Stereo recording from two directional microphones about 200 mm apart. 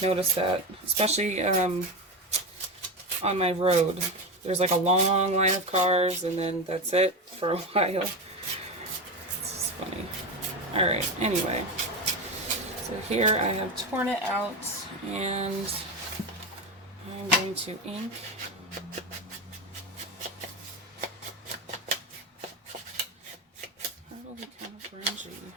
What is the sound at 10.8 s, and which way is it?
Speech, 30° right (ahead or behind).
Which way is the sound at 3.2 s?
30° right (ahead or behind).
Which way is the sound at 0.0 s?
30° right (ahead or behind).